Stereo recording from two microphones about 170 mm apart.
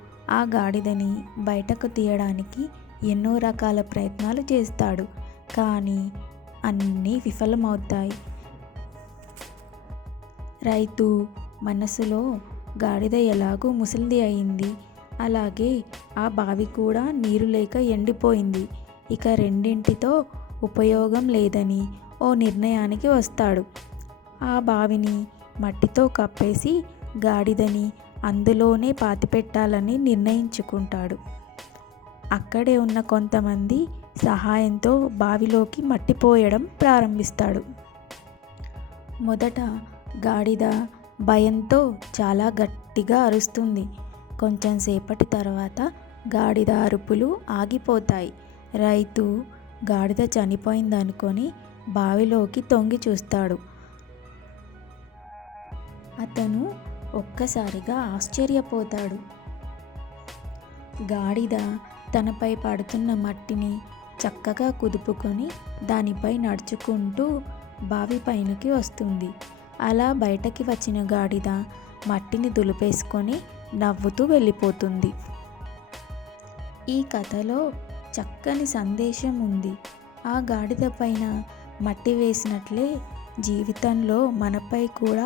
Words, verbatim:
ఆ గాడిదని బయటకు తీయడానికి ఎన్నో రకాల ప్రయత్నాలు చేస్తాడు, కానీ అన్నీ విఫలమవుతాయి. రైతు మనసులో గాడిద ఎలాగూ ముసలిది అయింది, అలాగే ఆ బావి కూడా నీరు లేక ఎండిపోయింది, ఇక రెండింటితో ఉపయోగం లేదని ఓ నిర్ణయానికి వస్తాడు. ఆ బావిని మట్టితో కప్పేసి గాడిదని అందులోనే పాతిపెట్టాలని నిర్ణయించుకుంటాడు. అక్కడే ఉన్న కొంతమంది సహాయంతో బావిలోకి మట్టి పోయడం ప్రారంభిస్తాడు. మొదట గాడిద భయంతో చాలా గట్టిగా అరుస్తుంది. కొంచెం సేపటి తర్వాత గాడిద అరుపులు ఆగిపోతాయి. రైతు గాడిద చనిపోయిందనుకొని బావిలోకి తొంగి చూస్తాడు. అతను ఒక్కసారిగా ఆశ్చర్యపోతాడు. గాడిద తనపై పడుతున్న మట్టిని చక్కగా కుదుపుకొని దానిపై నడుచుకుంటూ బావి పైనకి వస్తుంది. అలా బయటకి వచ్చిన గాడిద మట్టిని దులిపేసుకొని నవ్వుతూ వెళ్ళిపోతుంది. ఈ కథలో చక్కని సందేశం ఉంది. ఆ గాడిద పైన మట్టి వేసినట్లే జీవితంలో మనపై కూడా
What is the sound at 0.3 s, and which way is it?
Speech, 70° left (ahead or behind).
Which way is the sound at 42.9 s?
75° left (ahead or behind).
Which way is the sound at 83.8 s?
65° left (ahead or behind).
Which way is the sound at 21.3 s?
70° left (ahead or behind).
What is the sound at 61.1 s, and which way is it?
A woman's voice, 50° left (ahead or behind).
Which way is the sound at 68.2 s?
60° left (ahead or behind).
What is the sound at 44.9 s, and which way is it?
A woman's voice, 75° left (ahead or behind).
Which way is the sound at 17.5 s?
75° left (ahead or behind).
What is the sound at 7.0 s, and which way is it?
Speech, 55° left (ahead or behind).